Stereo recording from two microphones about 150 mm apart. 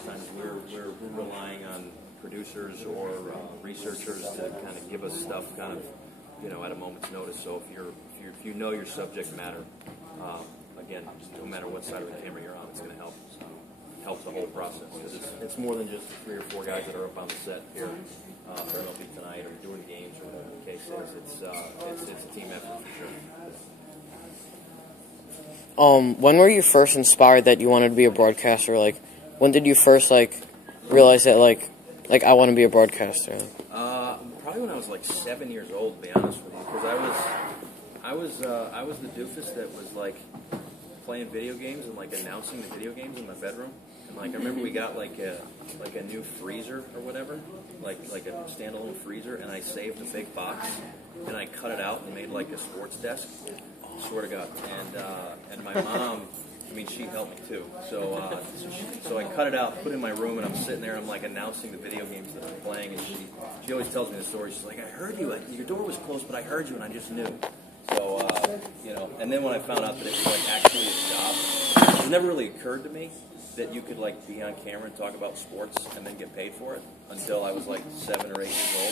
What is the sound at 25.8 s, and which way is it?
Speech, 65° left (ahead or behind).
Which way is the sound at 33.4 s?
15° left (ahead or behind).